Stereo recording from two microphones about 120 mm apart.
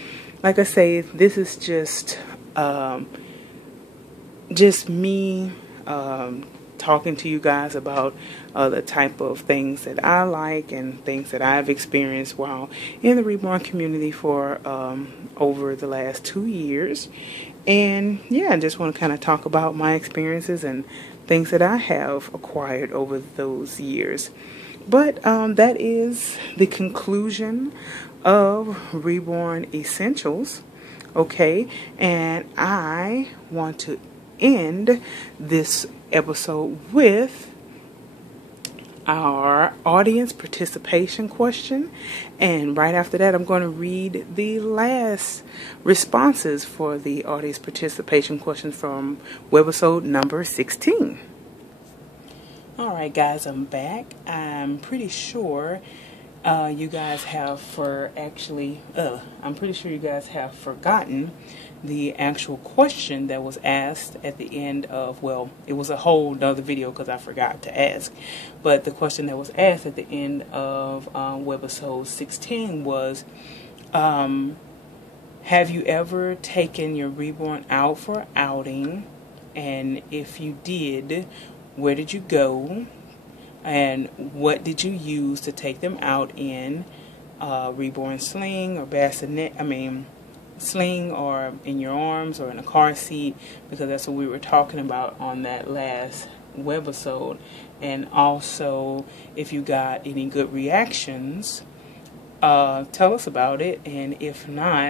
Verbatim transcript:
like I say, this is just um, just me um, talking to you guys about uh, the type of things that I like and things that I've experienced while in the reborn community for um, over the last two years. And yeah, I just want to kind of talk about my experiences and things that I have acquired over those years. But um, that is the conclusion of Reborn Essentials. Okay, and I want to end this episode with our audience participation question, and right after that I'm going to read the last responses for the audience participation question from webisode number sixteen. Alright guys, I'm back. I'm pretty sure uh, you guys have for actually uh, I'm pretty sure you guys have forgotten the actual question that was asked at the end of, well, it was a whole nother video because I forgot to ask, but the question that was asked at the end of uh, webisode sixteen was, um, have you ever taken your reborn out for outing, and if you did, where did you go, and what did you use to take them out in, uh, reborn sling or bassinet, I mean sling, or in your arms, or in a car seat, because that's what we were talking about on that last webisode. And also, if you got any good reactions, uh, tell us about it, and if not,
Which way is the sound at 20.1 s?
25° right (ahead or behind).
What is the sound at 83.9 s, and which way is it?
Speech, 80° left.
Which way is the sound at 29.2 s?
30° right (ahead or behind).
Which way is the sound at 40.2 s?
30° right (ahead or behind).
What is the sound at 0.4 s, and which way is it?
Speech, 30° right (ahead or behind).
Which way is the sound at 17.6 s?
65° right (ahead or behind).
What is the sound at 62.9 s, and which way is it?
Speech, 90° left.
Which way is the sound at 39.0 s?
65° right (ahead or behind).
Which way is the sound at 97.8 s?
85° left.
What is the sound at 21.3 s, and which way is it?
Speech, 35° right (ahead or behind).